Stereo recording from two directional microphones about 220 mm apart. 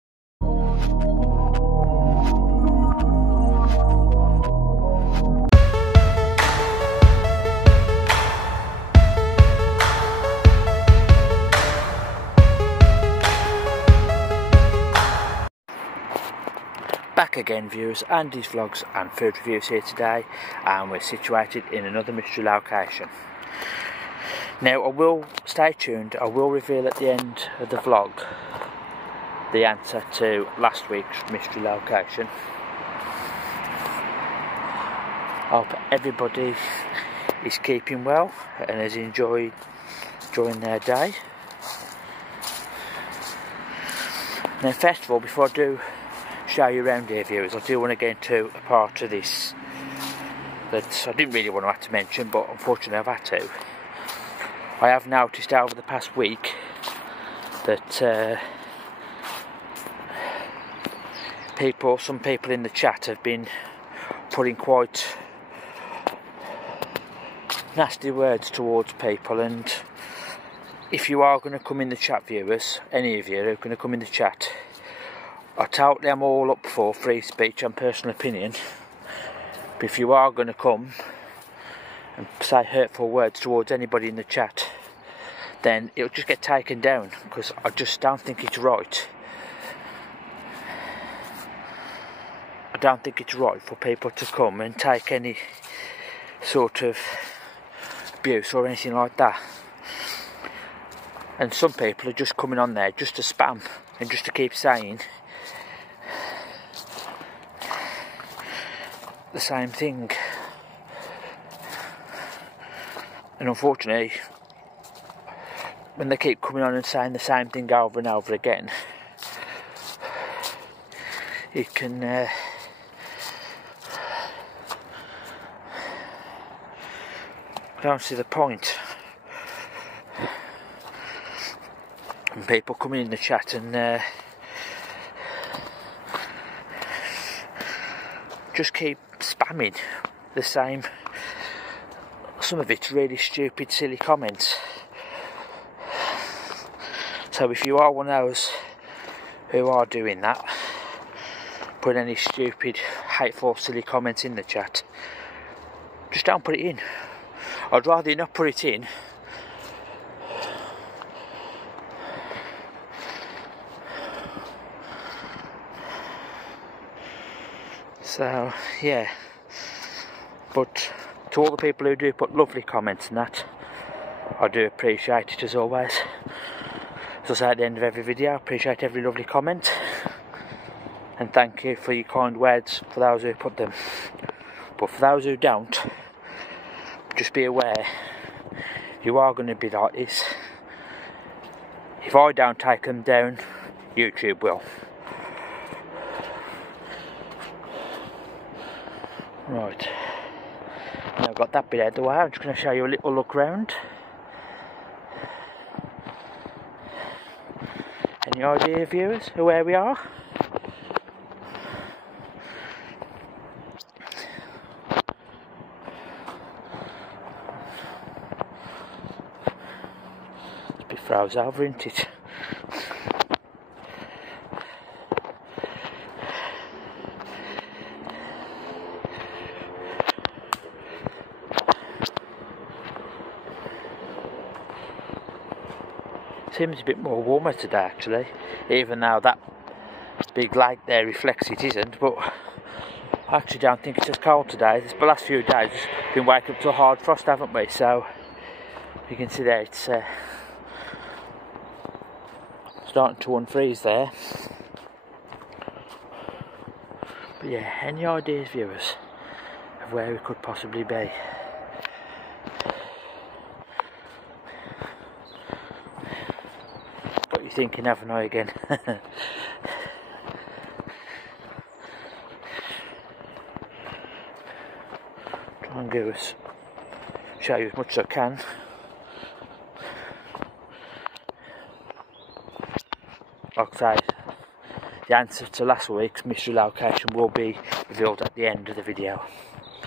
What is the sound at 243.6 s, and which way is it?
Speech, 5° right (ahead or behind).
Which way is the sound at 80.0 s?
10° right (ahead or behind).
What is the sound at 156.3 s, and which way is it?
Speech, 5° right (ahead or behind).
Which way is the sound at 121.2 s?
50° right (ahead or behind).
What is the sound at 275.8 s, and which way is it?
Speech, 10° right (ahead or behind).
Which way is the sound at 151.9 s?
50° right (ahead or behind).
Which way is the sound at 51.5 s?
5° right (ahead or behind).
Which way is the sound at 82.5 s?
20° right (ahead or behind).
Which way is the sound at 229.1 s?
10° right (ahead or behind).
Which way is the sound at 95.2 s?
40° right (ahead or behind).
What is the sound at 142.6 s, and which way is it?
Speech, 55° right (ahead or behind).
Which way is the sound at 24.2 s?
5° right (ahead or behind).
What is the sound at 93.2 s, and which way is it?
Speech, 5° left (ahead or behind).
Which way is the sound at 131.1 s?
45° right (ahead or behind).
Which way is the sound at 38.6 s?
45° right (ahead or behind).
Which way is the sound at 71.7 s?
50° right (ahead or behind).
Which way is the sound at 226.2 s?
5° right (ahead or behind).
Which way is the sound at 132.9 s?
45° right (ahead or behind).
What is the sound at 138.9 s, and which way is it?
Speech, 5° right (ahead or behind).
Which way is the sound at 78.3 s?
90° right.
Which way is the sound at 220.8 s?
20° right (ahead or behind).